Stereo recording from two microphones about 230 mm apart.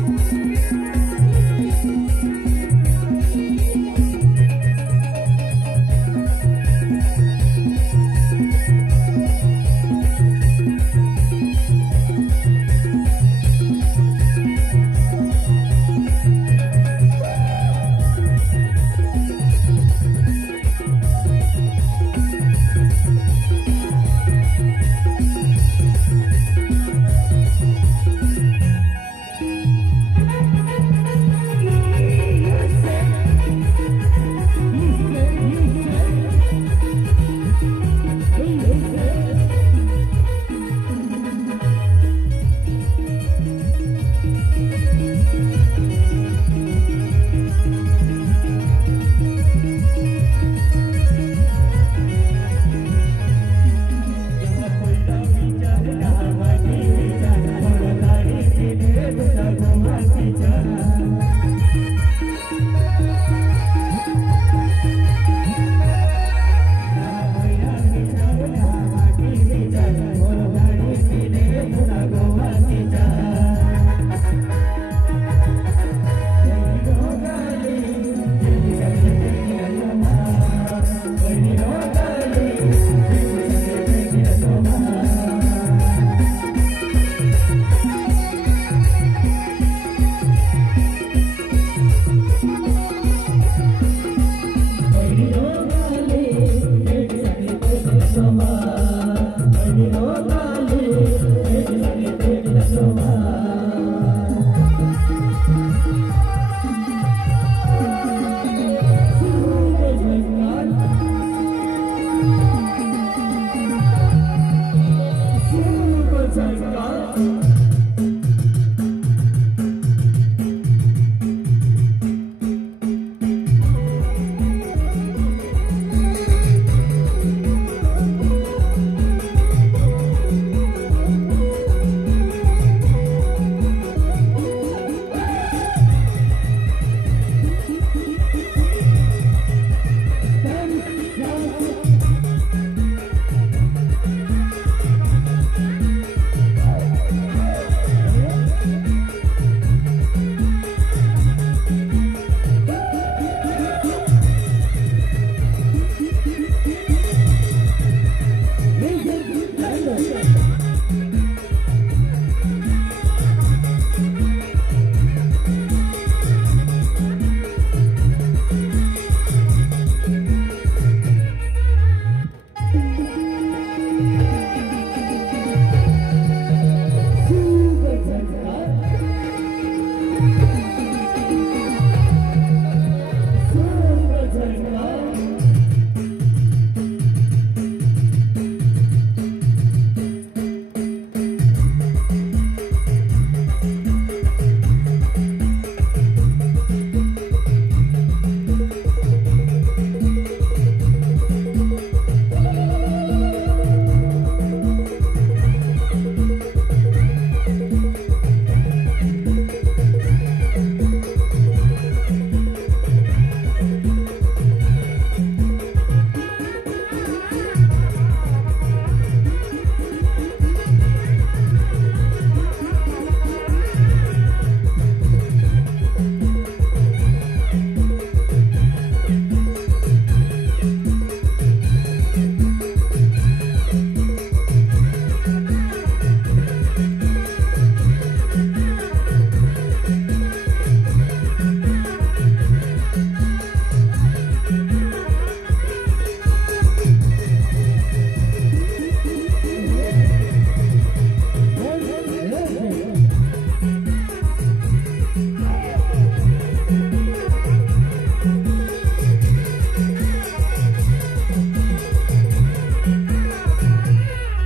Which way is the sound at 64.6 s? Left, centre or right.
Centre.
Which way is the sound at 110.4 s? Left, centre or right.
Right.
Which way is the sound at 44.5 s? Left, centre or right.
Right.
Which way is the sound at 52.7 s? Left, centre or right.
Right.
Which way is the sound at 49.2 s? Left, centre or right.
Right.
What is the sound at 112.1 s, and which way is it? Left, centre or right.
Music, right.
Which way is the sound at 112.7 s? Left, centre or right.
Right.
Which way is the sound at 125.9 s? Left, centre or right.
Right.